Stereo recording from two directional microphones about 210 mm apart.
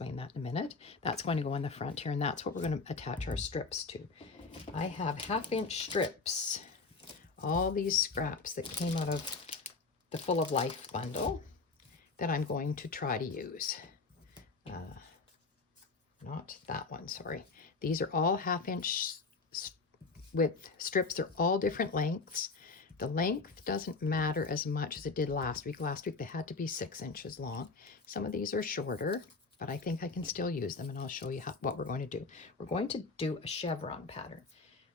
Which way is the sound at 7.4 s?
45° left (ahead or behind).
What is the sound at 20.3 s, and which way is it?
Speech, 45° left (ahead or behind).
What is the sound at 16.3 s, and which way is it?
Speech, 40° left (ahead or behind).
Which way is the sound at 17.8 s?
45° left (ahead or behind).